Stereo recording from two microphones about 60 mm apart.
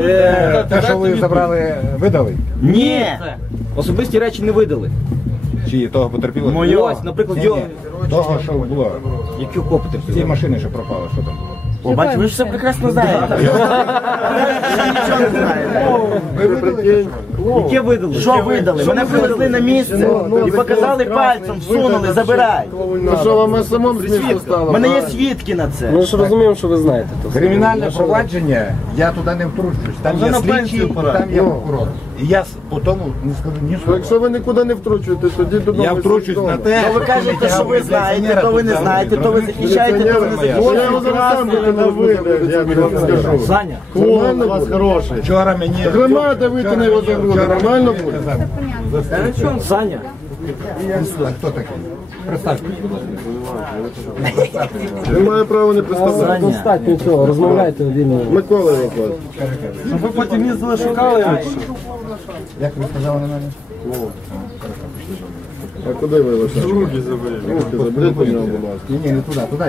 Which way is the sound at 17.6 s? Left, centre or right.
Centre.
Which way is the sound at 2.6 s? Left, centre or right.
Centre.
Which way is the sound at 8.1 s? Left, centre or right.
Left.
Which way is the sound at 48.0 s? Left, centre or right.
Centre.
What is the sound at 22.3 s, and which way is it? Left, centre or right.
A man's voice, centre.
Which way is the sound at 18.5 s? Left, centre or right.
Right.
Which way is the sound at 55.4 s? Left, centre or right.
Left.